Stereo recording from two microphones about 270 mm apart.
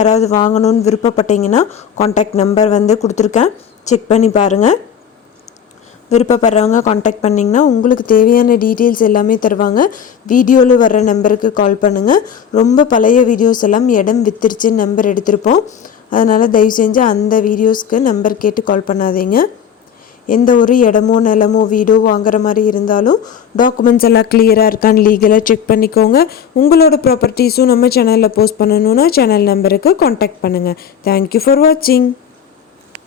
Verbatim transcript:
யாராவது வாங்கணும்னு விருப்பப்பட்டீங்கன்னா காண்டாக்ட் நம்பர் வந்து கொடுத்துருக்கேன், செக் பண்ணி பாருங்கள். விருப்பப்படுறவங்க காண்டாக்ட் பண்ணிங்கன்னா உங்களுக்கு தேவையான டீட்டெயில்ஸ் எல்லாமே தருவாங்க. வீடியோவில் வர்ற நம்பருக்கு கால் பண்ணுங்கள். ரொம்ப பழைய வீடியோஸ் எல்லாம் இடம் வித்துருச்சுன்னு நம்பர் எடுத்திருப்போம். அதனால் தயவு செஞ்சு அந்த வீடியோஸ்க்கு நம்பர் கேட்டு கால் பண்ணாதீங்க. எந்த ஒரு இடமோ நிலமோ வீடோ வாங்குற மாதிரி இருந்தாலும் டாக்குமெண்ட்ஸ் எல்லாம் கிளியராக இருக்கான்னு லீகலாக செக் பண்ணிக்கோங்க. உங்களோட ப்ராப்பர்ட்டிஸும் நம்ம சேனலில் போஸ்ட் பண்ணணுன்னா சேனல் நம்பருக்கு காண்டாக்ட் பண்ணுங்கள். தேங்க்யூ ஃபார் வாட்சிங்.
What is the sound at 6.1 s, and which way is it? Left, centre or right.
Speech, left.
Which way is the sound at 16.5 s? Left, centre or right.
Left.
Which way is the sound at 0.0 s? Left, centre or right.
Left.